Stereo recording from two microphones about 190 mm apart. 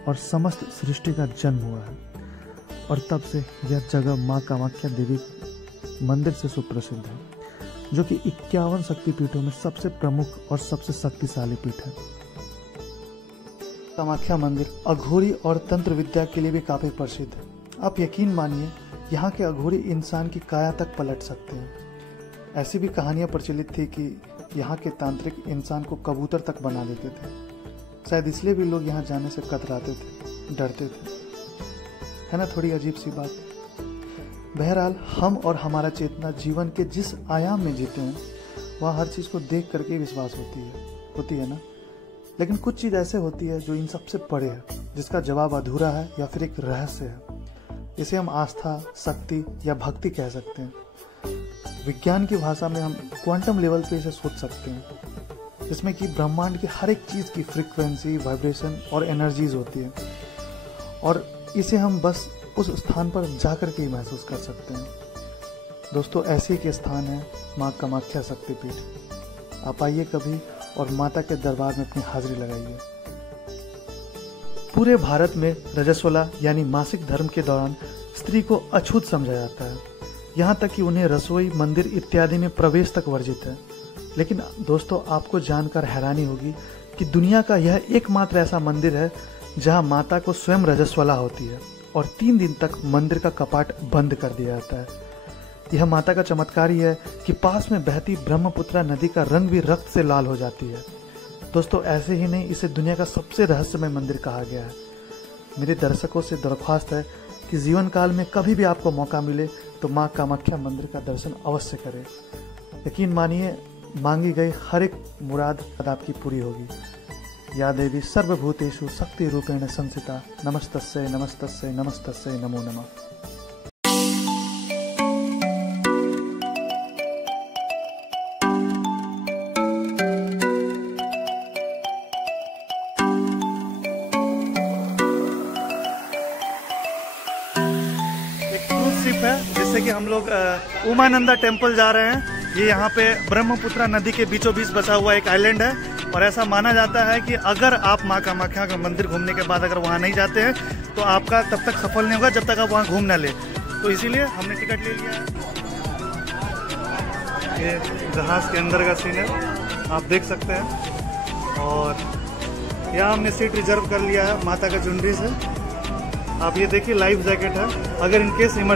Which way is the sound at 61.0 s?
25° left (ahead or behind).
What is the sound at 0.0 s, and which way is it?
Speech, 15° left (ahead or behind).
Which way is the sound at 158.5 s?
5° right (ahead or behind).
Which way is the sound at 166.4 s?
5° right (ahead or behind).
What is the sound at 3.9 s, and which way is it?
Speech, 20° left (ahead or behind).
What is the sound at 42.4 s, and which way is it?
Speech, 15° left (ahead or behind).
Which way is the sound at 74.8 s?
30° left (ahead or behind).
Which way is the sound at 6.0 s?
20° left (ahead or behind).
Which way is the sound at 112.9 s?
25° left (ahead or behind).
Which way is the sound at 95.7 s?
30° left (ahead or behind).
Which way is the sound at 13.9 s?
25° left (ahead or behind).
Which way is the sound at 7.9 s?
20° left (ahead or behind).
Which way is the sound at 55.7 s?
25° left (ahead or behind).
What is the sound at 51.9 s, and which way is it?
Speech, 25° left (ahead or behind).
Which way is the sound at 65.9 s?
25° left (ahead or behind).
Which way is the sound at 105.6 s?
20° left (ahead or behind).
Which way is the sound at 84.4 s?
25° left (ahead or behind).